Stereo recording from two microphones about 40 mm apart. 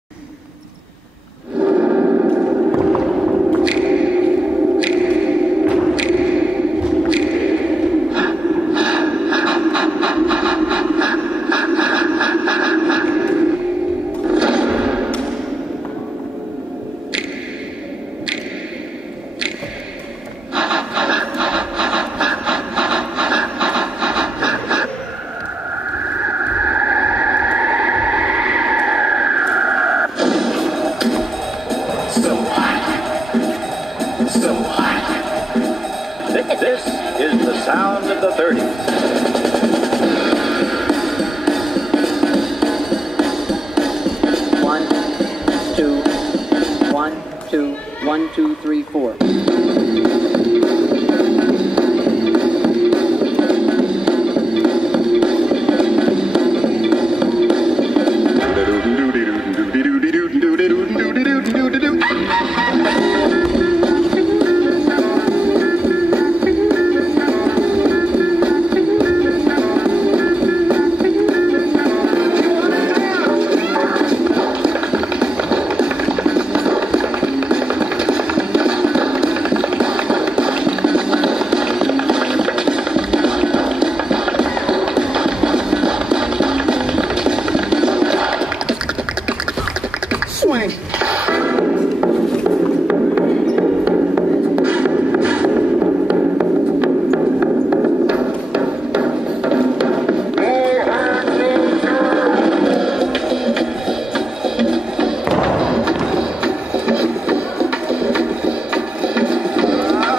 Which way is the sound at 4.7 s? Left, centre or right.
Right.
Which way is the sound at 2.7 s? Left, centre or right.
Right.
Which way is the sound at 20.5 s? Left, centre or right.
Right.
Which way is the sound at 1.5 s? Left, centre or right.
Right.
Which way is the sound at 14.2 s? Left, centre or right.
Right.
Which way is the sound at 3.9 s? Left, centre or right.
Right.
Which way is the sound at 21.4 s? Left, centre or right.
Right.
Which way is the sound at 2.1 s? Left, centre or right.
Right.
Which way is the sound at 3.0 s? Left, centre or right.
Centre.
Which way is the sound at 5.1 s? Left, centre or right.
Right.